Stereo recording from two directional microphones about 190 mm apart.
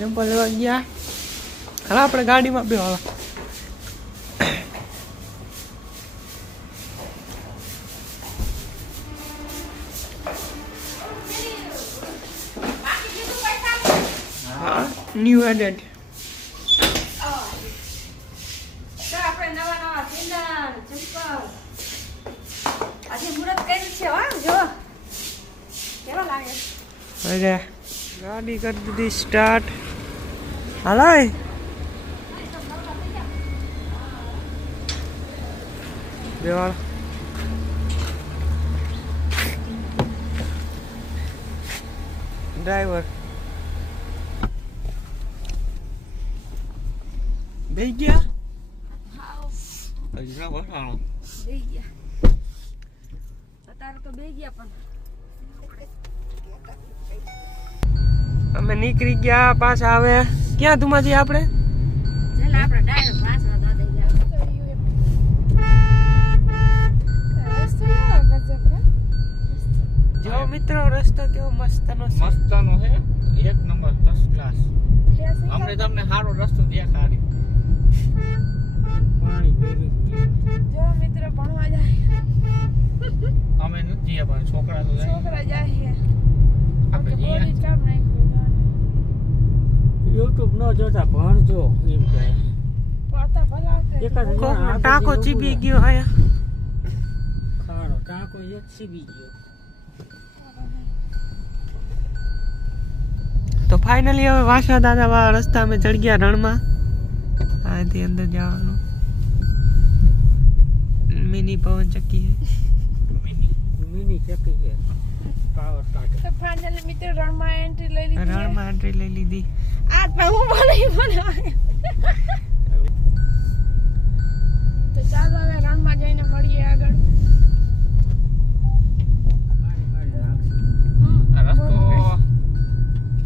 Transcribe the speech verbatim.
ચંપલ લેવા ગયા. હાલ આપણે ગાડીમાં બે વાળા ન્યू એડેડ અરે ગાડી કરી દીધી સ્ટાર્ટ. હાલાય બેવાળ ડ્રાઈવર બે ગયા. હજી ના બસાણો બે ગયા અત્યારે તો બે ગયા પણ અમે નીકળી ગયા. પાછા આવે ક્યાં તુમાજી આપણે ચાલ આપણે ડાયરેક્ટ પાછા દાદા ગયા. જો મિત્રો રસ્તો કેવો મસ્તનો મસ્તનો હે એક નંબર ફર્સ્ટ ક્લાસ. અમને તમને સારો રસ્તો દેખાડી. પાણી જો મિત્રો ભણવા જાય અમે નથી ગયા પણ છોકરા તો જાય છોકરા જાય આપણે કોલેજ કામ નહીં YouTube નો જોતા ભણજો એમ કહે. પાતા ભલાવતે એક ટાકો ચીબી ગયો હે ખાડો ટાકો એક ચીબી ગયો. તો ફાઇનલી હવે વાસા દાદા વાળા રસ્તા અમે ચડી ગયા રણમાં. આથી અંદર જવાનું મિની પવન ચક્કી હે મિની મિની ચક્કી હે પાવર કાટ. તો ફાઇનલી મિત્રો રણમાં એન્ટ્રી લઈ લીધી રણમાં એન્ટ્રી લઈ લીધી. આ તો હું બોલે બોલે તો ચાલો હવે રણમાં જઈને મળીએ આગળ. આ રસ્તો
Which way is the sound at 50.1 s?
60° left (ahead or behind).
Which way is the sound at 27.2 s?
5° left (ahead or behind).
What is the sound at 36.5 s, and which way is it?
Speech, 5° left (ahead or behind).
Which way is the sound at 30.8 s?
10° left (ahead or behind).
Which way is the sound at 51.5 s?
50° right (ahead or behind).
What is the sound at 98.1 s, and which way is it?
Speech, 75° left (ahead or behind).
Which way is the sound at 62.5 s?
55° right (ahead or behind).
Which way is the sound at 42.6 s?
15° right (ahead or behind).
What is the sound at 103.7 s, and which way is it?
Speech, 5° left (ahead or behind).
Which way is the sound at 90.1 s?
25° left (ahead or behind).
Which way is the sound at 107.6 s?
10° right (ahead or behind).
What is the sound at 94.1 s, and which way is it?
Speech, 5° left (ahead or behind).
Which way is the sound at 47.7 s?
50° right (ahead or behind).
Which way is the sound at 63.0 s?
45° right (ahead or behind).